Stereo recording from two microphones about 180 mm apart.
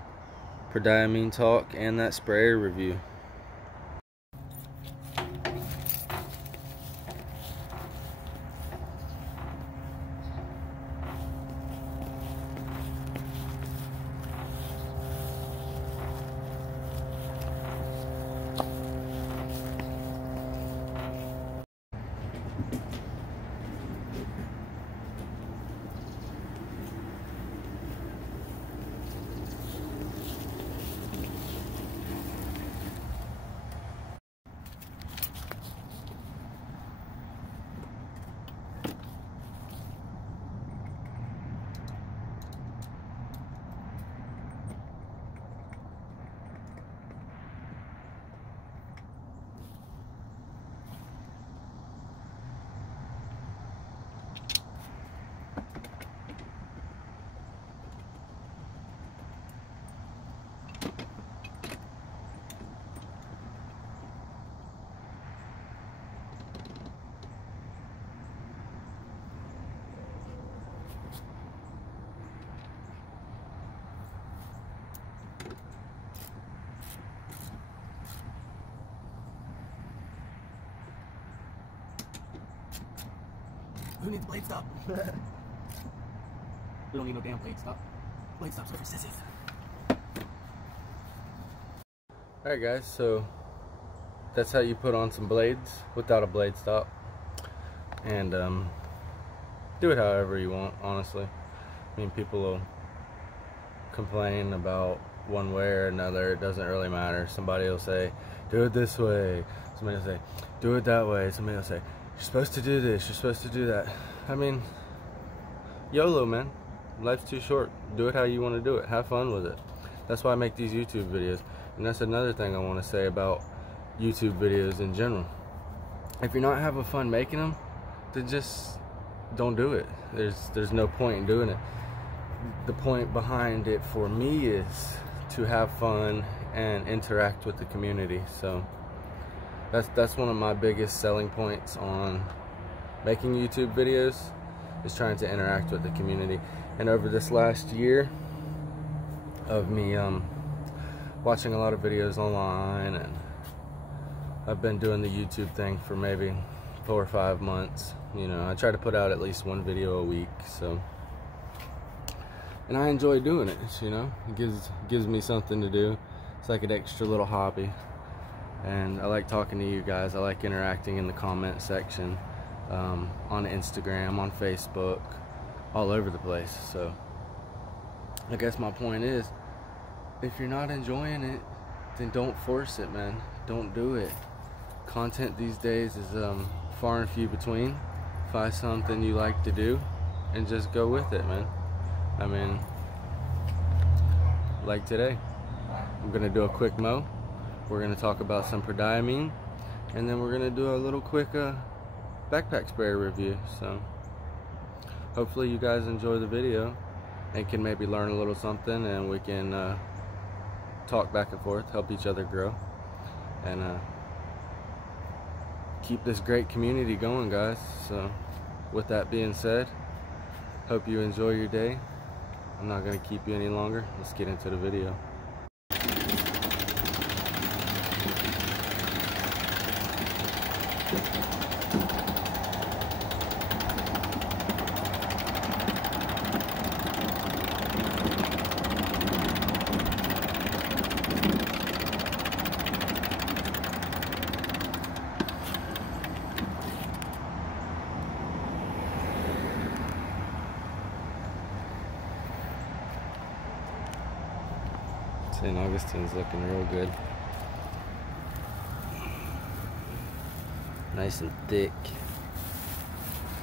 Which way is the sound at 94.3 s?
10° left (ahead or behind).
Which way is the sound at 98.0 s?
10° left (ahead or behind).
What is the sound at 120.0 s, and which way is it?
Speech, 15° left (ahead or behind).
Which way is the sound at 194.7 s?
15° left (ahead or behind).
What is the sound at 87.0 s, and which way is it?
Speech, 15° right (ahead or behind).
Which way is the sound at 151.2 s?
15° left (ahead or behind).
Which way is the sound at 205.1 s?
10° left (ahead or behind).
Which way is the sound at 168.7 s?
10° left (ahead or behind).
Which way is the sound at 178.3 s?
5° left (ahead or behind).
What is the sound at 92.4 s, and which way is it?
Speech, 10° left (ahead or behind).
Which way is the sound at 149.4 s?
10° left (ahead or behind).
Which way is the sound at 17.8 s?
20° right (ahead or behind).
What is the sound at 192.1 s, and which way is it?
Speech, centre (ahead or behind).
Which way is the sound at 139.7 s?
10° left (ahead or behind).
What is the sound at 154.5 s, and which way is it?
Speech, 15° left (ahead or behind).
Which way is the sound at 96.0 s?
10° left (ahead or behind).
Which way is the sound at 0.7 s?
Centre (ahead or behind).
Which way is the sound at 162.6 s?
20° left (ahead or behind).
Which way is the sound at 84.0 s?
20° right (ahead or behind).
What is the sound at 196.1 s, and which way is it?
Speech, 10° left (ahead or behind).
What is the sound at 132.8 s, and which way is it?
Speech, 15° left (ahead or behind).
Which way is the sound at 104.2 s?
15° left (ahead or behind).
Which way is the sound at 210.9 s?
15° left (ahead or behind).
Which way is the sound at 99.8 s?
10° left (ahead or behind).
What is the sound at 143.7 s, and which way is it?
Speech, 15° left (ahead or behind).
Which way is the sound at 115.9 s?
10° left (ahead or behind).